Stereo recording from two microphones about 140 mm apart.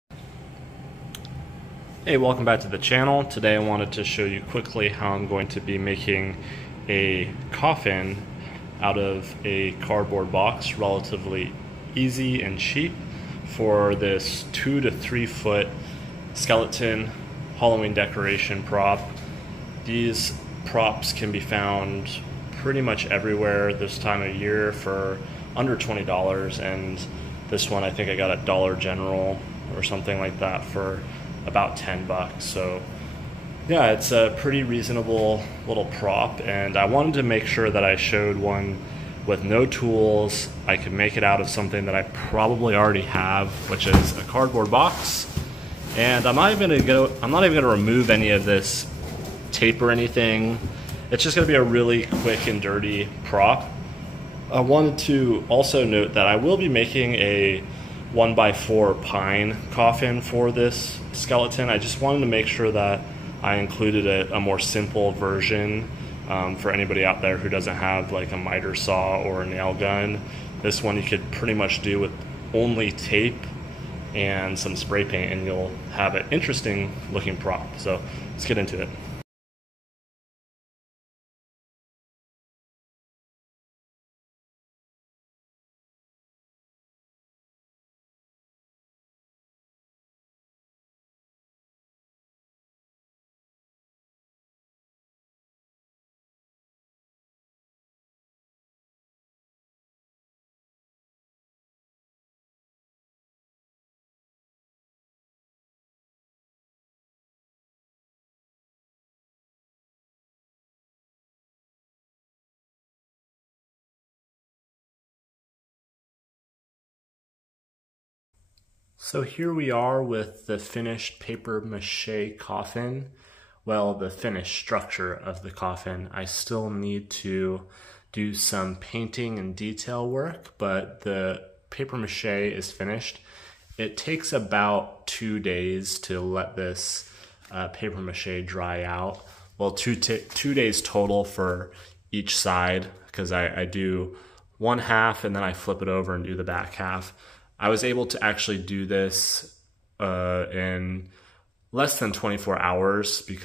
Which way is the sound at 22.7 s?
Centre (ahead or behind).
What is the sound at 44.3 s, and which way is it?
Speech, 20° right (ahead or behind).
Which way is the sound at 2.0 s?
Centre (ahead or behind).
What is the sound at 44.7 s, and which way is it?
Speech, 5° right (ahead or behind).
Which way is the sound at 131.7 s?
Centre (ahead or behind).